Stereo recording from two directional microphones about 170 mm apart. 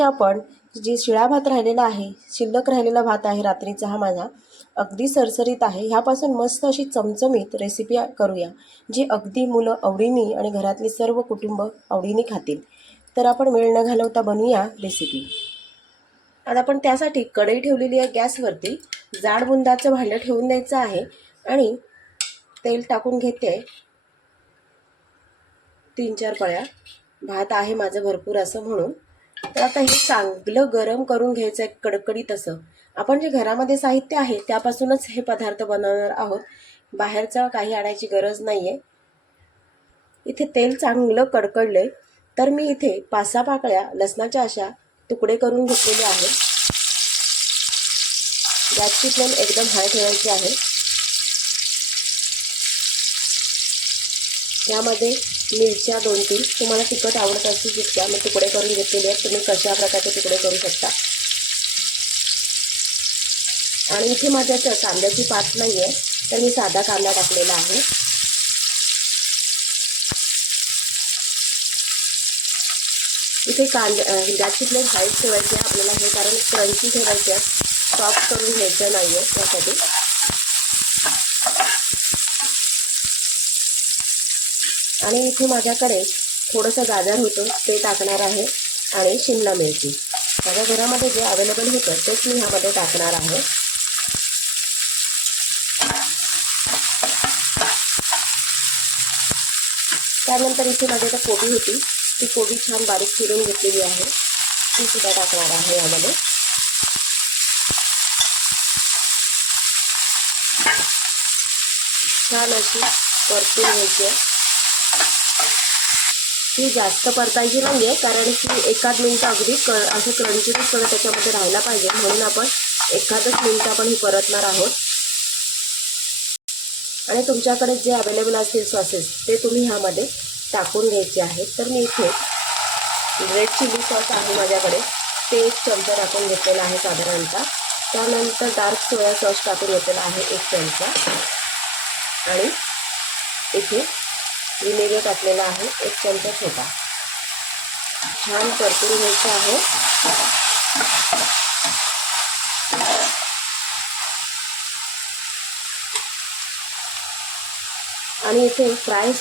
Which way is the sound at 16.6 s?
15° right (ahead or behind).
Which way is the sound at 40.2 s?
15° right (ahead or behind).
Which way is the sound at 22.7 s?
20° right (ahead or behind).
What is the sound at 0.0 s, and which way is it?
Speech, 5° right (ahead or behind).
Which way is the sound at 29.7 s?
15° right (ahead or behind).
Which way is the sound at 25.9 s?
25° right (ahead or behind).